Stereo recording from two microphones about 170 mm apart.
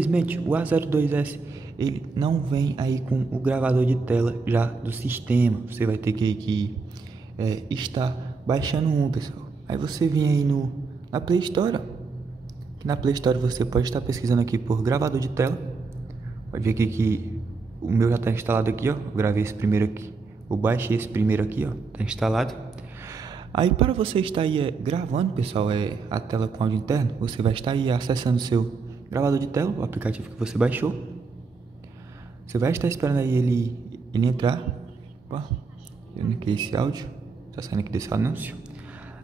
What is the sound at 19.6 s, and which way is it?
A man's voice, 15° right (ahead or behind).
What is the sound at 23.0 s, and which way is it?
A man's voice, 20° right (ahead or behind).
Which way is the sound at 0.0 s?
5° right (ahead or behind).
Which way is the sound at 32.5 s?
15° right (ahead or behind).